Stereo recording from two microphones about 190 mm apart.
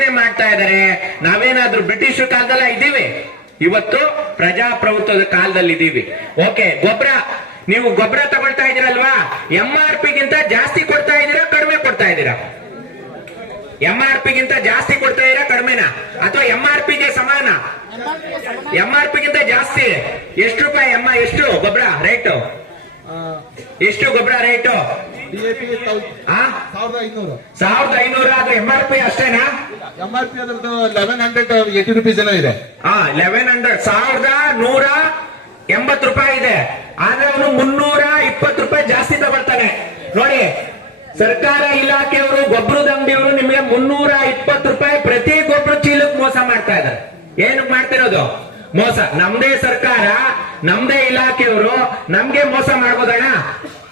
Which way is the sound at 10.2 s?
60° right (ahead or behind).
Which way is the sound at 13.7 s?
60° right (ahead or behind).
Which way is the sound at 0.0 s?
55° right (ahead or behind).